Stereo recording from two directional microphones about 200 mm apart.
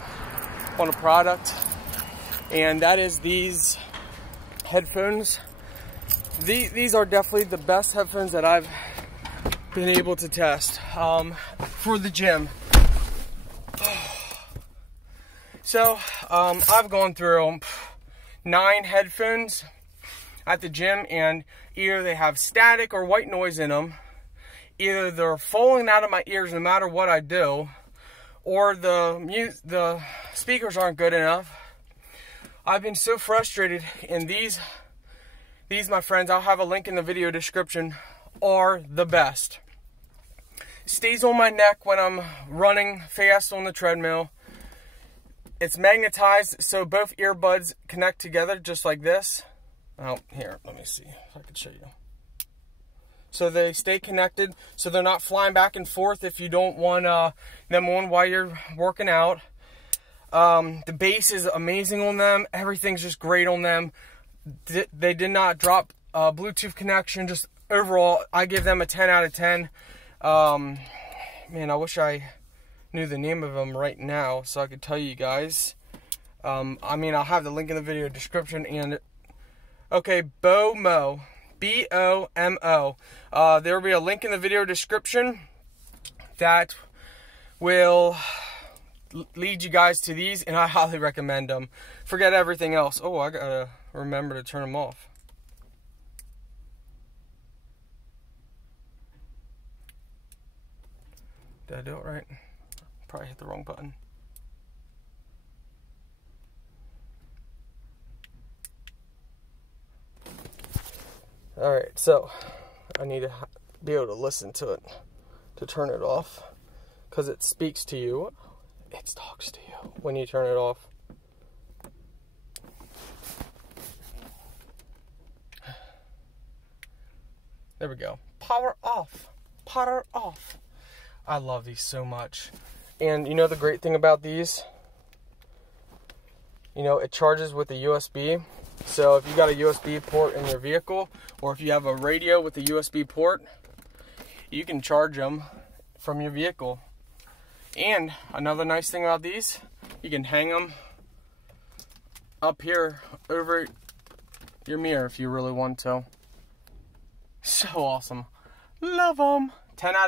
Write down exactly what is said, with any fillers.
on a product, and that is these headphones. The, these are definitely the best headphones that I've been able to test um, for the gym. So um, I've gone through nine headphones at the gym, and either they have static or white noise in them, either they're falling out of my ears no matter what I do, or the mu the speakers aren't good enough. I've been so frustrated, and these these my friends, I'll have a link in the video description, are the best. Stays on my neck when I'm running fast on the treadmill. It's magnetized, so both earbuds connect together just like this. Oh, here, let me see if I can show you. So they stay connected, so they're not flying back and forth if you don't want uh, them on while you're working out. Um, the bass is amazing on them. Everything's just great on them. D they did not drop uh, Bluetooth connection. Just overall, I give them a ten out of ten. Um, man, I wish I knew the name of them right now so I could tell you guys. Um, I mean, I'll have the link in the video description. And okay, BoMo, B O M O. Uh, there will be a link in the video description that will lead you guys to these, and I highly recommend them. Forget everything else. Oh, I gotta remember to turn them off. Did I do it right? Probably hit the wrong button. All right, so I need to be able to listen to it to turn it off, because it speaks to you. It talks to you when you turn it off. There we go. Power off. Power off. I love these so much. And you know the great thing about these? You know, it charges with a U S B. So if you got a U S B port in your vehicle, or if you have a radio with a U S B port, you can charge them from your vehicle. And another nice thing about these, you can hang them up here over your mirror if you really want to. So awesome. Love them. ten out of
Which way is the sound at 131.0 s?
5° right (ahead or behind).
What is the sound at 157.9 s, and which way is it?
Speech, 10° right (ahead or behind).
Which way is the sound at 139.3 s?
50° left (ahead or behind).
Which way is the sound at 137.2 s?
25° right (ahead or behind).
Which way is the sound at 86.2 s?
10° left (ahead or behind).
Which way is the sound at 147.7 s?
Centre (ahead or behind).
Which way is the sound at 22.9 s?
5° left (ahead or behind).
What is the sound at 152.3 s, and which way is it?
Speech, 20° left (ahead or behind).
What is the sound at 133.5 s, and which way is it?
Speech, 15° right (ahead or behind).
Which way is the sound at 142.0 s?
25° left (ahead or behind).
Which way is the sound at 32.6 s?
10° left (ahead or behind).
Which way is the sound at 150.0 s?
30° left (ahead or behind).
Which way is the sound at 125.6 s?
5° left (ahead or behind).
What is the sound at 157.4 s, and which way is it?
Speech, 5° left (ahead or behind).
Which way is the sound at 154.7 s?
25° left (ahead or behind).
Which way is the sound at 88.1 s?
Centre (ahead or behind).